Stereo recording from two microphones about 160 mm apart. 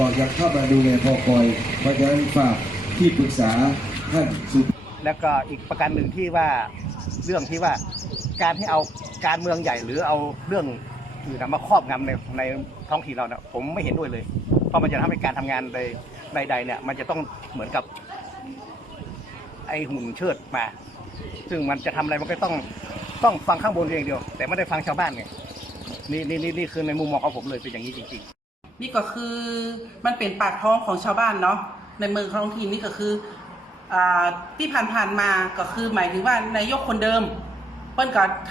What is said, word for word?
จะเข้ามาดูแลพอคอยเพราะฉะนั้นฝากที่ปรึกษาท่านสุแล้วก็อีกประการหนึ่งที่ว่าเรื่องที่ว่าการที่เอาการเมืองใหญ่หรือเอาเรื่องอื่นมาครอบงำในในท้องถิ่นเราเนี่ยผมไม่เห็นด้วยเลยเพราะมันจะทำให้การทำงานใดๆเนี่ยมันจะต้องเหมือนกับไอหุ่นเชิดมาซึ่งมันจะทำอะไรมันก็ต้องต้องฟังข้างบนอย่างเดียวแต่ไม่ได้ฟังชาวบ้านไงนี่นี่นี่นี่คือในมุมมองของผมเลยเป็นอย่างนี้จริงๆนี่ก็คือมันเป็นปากท้องของชาวบ้านเนาะในเมืองท้องถิ่นนี่ก็คือที่ผ่านๆมาก็คือหมายถึงว่านายกคนเดิมเปิ้ลก็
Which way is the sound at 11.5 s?
10° left (ahead or behind).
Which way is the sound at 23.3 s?
20° left (ahead or behind).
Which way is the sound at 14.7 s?
10° left (ahead or behind).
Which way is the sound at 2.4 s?
10° right (ahead or behind).